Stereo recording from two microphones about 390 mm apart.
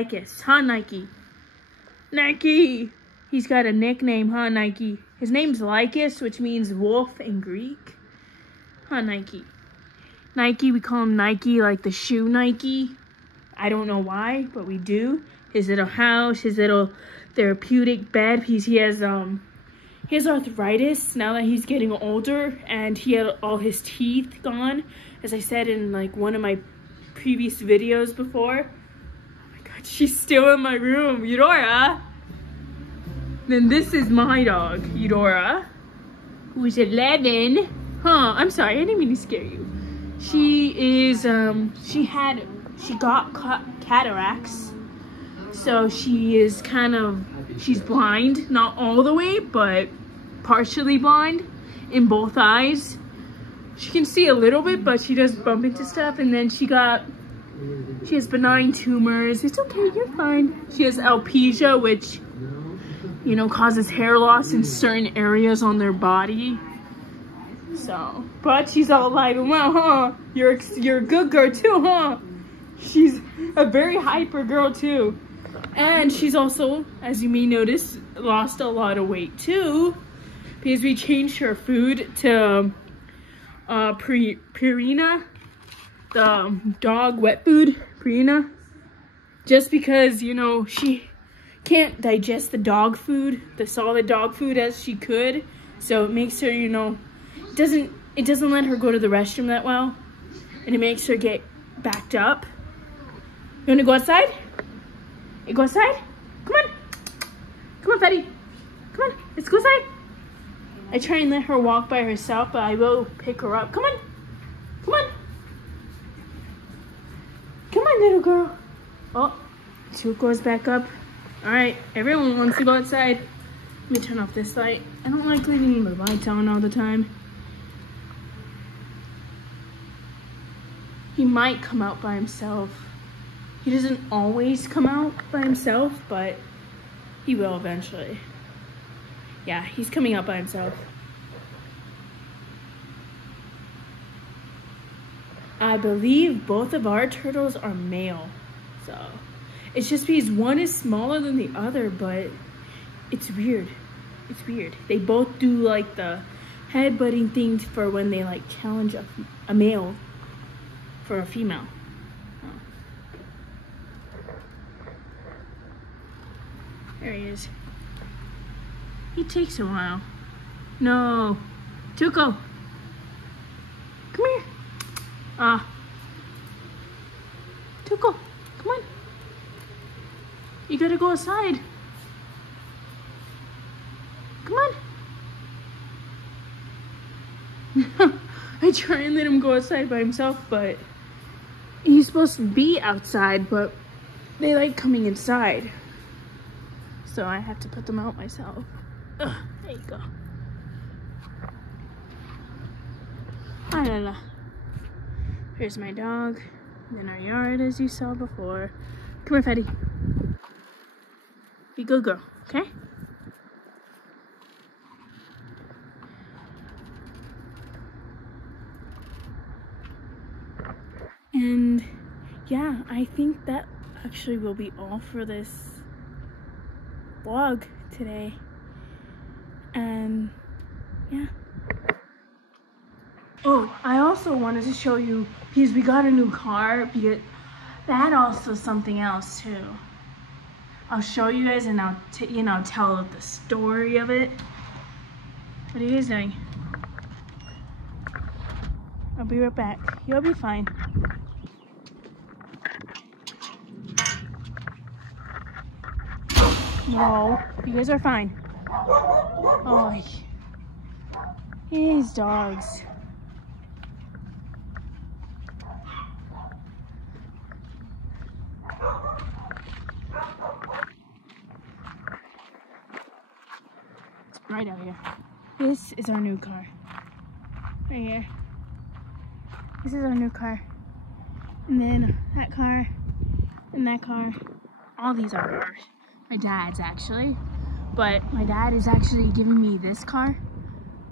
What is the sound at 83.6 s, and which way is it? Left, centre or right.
A woman's voice, centre.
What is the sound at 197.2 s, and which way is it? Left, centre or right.
A woman's voice, centre.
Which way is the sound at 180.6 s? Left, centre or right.
Centre.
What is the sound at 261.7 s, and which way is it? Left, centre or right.
Speech, centre.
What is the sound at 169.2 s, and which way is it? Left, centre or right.
Speech, centre.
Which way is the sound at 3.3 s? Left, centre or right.
Centre.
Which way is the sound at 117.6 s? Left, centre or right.
Centre.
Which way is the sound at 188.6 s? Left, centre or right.
Centre.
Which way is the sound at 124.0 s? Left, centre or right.
Left.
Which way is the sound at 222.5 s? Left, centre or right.
Centre.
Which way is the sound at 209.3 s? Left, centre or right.
Centre.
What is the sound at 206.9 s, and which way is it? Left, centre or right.
Speech, left.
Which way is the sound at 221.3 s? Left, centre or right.
Centre.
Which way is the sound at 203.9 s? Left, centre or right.
Centre.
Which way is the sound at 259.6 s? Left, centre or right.
Centre.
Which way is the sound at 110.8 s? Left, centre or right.
Centre.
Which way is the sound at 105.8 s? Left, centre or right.
Centre.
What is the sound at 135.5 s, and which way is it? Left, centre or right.
Speech, right.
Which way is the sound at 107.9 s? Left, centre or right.
Centre.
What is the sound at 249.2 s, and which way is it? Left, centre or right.
Speech, centre.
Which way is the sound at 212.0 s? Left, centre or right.
Centre.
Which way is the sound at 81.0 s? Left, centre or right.
Centre.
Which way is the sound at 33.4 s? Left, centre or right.
Centre.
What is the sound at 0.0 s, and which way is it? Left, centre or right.
Speech, centre.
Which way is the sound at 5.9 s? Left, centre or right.
Centre.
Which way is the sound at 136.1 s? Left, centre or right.
Centre.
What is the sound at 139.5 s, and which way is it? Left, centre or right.
A woman's voice, centre.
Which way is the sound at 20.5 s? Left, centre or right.
Centre.